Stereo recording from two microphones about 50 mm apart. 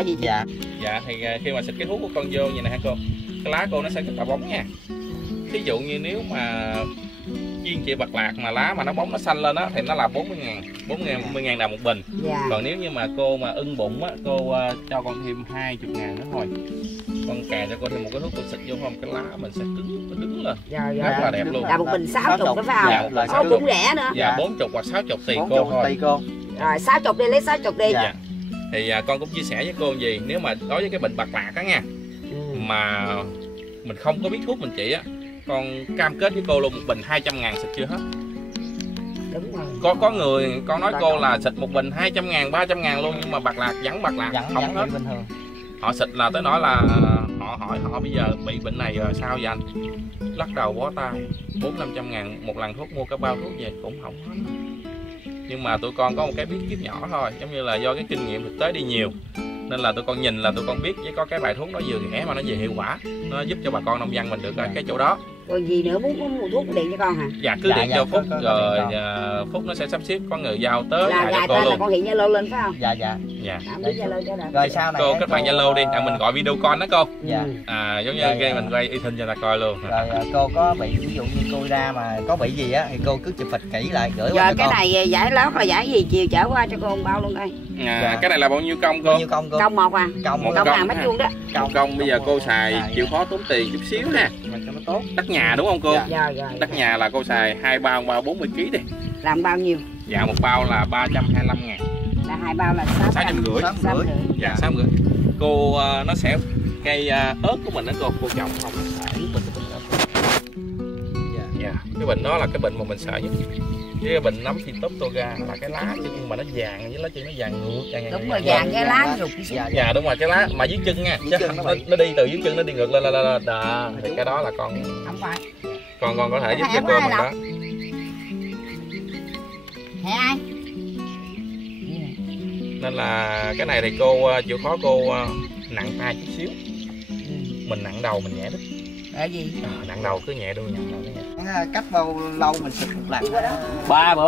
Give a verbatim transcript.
gì dạ? Dạ thì khi mà xịt cái thuốc của con vô như này hả cô, cái lá cô nó sẽ rất là bóng nha. Ví dụ như nếu mà chiên chị bạc lạc mà lá mà nó bóng nó xanh lên á thì nó là bốn mươi ngàn, bốn mươi ngàn đồng một bình. Dạ. Còn nếu như mà cô mà ưng bụng á, cô uh, cho con thêm hai mươi ngàn nữa thôi. Con cài cho cô thêm một cái thuốc cô xịt vô không, cái lá mình sẽ cứng, nó đứng lên. Dạ, dạ. Rất là đẹp luôn. Là một bình sáu mươi đó phải không? Dạ, là sáu mươi cũng rẻ nữa. Dạ, bốn mươi hoặc sáu mươi tùy cô thôi. Tùy cô. Rồi sáu mươi đi, lấy sáu mươi đi. Dạ. Thì uh, con cũng chia sẻ với cô gì, nếu mà đối với cái bệnh bạc lạc á nha, ừ. mà mình không có biết thuốc mình trị á, con cam kết với cô luôn một bình hai trăm ngàn xịt chưa hết. Đúng rồi. Có có người con nói cô là xịt một bình hai trăm ngàn, ba trăm ngàn luôn, nhưng mà bạc lạc vẫn bạc lạc vẫn, không vẫn hết. Bình thường. Họ xịt là tới nói là họ hỏi họ bây giờ bị bệnh này rồi sao vậy anh? Lắc đầu bó tay, bốn năm trăm ngàn một lần thuốc, mua cả bao thuốc về cũng không hết. Nhưng mà tụi con có một cái bí kíp nhỏ thôi, giống như là do cái kinh nghiệm thực tế đi nhiều, nên là tụi con nhìn là tụi con biết với có cái bài thuốc nó vừa rẻ mà nó về hiệu quả, nó giúp cho bà con nông dân mình được ở cái chỗ đó. Rồi gì nữa, muốn muốn mua thuốc điện cho con hả? Dạ cứ dạ, điện dạ, cho Phúc, có, có, rồi có. Phúc nó sẽ sắp xếp có người giao tới là, cho cô luôn. Con hiện Zalo lên phải không? Dạ dạ. Dạ. Rồi sau này cô kết bạn Zalo đi, à, mình gọi video call đó cô. Dạ. À giống như cái mình quay y thinh cho ta coi luôn. Rồi cô có bị ví dụ như cô ra mà có bị gì á thì cô cứ chụp phịch kỹ lại gửi qua cho cái con. Này giải lót là giải gì chiều chở qua cho cô một bao luôn đây. À, dạ. Cái này là bao nhiêu công cô? Bao nhiêu công cô? Công một à? Công một công ngàn mét vuông đó. Công công bây giờ cô xài chịu khó tốn tiền chút xíu ha. Mình cho nó tốt. Đất nhà đúng không cô? Dạ, dạ, dạ. Đất nhà là cô xài hai bao bao bốn mươi ki lô gam đi. Làm bao nhiêu? Dạ một bao là ba trăm hai mươi lăm ngàn. Là hai bao là sáu trăm rưỡi. Dạ sáu trăm rưỡi. Cô uh, nó sẽ cây uh, ớt của mình đó cô, cô trồng không nó xài bình bình đó. Dạ. Dạ. Cái bệnh đó là cái bệnh mà mình sợ nhất. Cái bệnh nấm Phytophthora là cái lá chân mà nó vàng với lá chân nó vàng ngược. Vàng, đúng rồi, vàng cái lá rụt. Dạ, dạ đúng rồi, cái lá mà dưới chân nha, dưới chân nó, nó, nó đi từ dưới chân nó đi ngược lên lên lên. Đó, thì cái đó là con không phải. Con con có thể giúp cho cô mình đó. Hả ai? Nên là cái này thì cô chịu khó cô nặng tay chút xíu. Mình nặng đầu mình nhẹ thích. Là gì? À, nặng đầu cứ nhẹ đuôi, nặng đầu cứ nhẹ. Cách bao lâu mình xịt một lần? Ba bữa.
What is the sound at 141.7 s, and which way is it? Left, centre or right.
Speech, left.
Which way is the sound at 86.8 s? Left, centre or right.
Centre.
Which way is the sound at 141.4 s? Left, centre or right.
Left.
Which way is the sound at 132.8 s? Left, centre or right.
Centre.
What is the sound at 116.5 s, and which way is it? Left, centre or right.
A man's voice, centre.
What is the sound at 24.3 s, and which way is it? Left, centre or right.
Speech, centre.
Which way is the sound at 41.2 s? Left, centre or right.
Centre.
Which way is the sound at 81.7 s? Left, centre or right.
Left.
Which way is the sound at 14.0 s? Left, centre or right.
Right.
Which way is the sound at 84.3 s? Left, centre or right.
Right.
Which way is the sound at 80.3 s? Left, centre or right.
Left.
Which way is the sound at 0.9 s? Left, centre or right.
Centre.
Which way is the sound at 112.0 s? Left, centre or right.
Centre.